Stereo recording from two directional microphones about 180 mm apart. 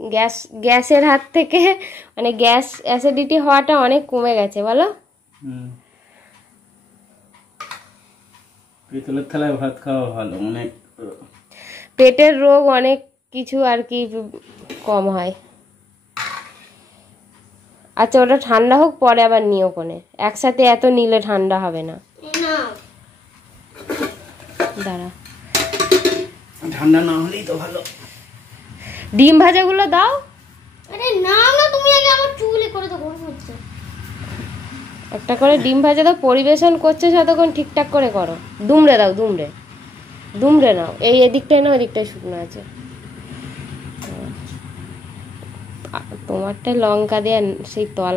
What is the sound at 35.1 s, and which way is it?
A woman's voice, 15° right (ahead or behind).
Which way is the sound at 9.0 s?
Centre (ahead or behind).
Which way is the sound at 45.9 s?
10° right (ahead or behind).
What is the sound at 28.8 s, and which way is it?
A woman's voice, 10° right (ahead or behind).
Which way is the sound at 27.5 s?
15° right (ahead or behind).